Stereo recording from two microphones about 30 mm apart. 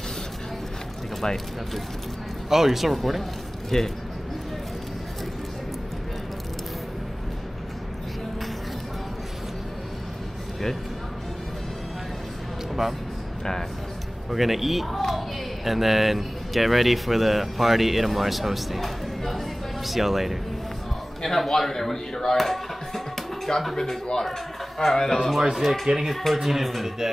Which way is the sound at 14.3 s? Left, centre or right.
Centre.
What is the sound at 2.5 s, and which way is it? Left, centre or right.
Speech, centre.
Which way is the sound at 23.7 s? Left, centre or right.
Centre.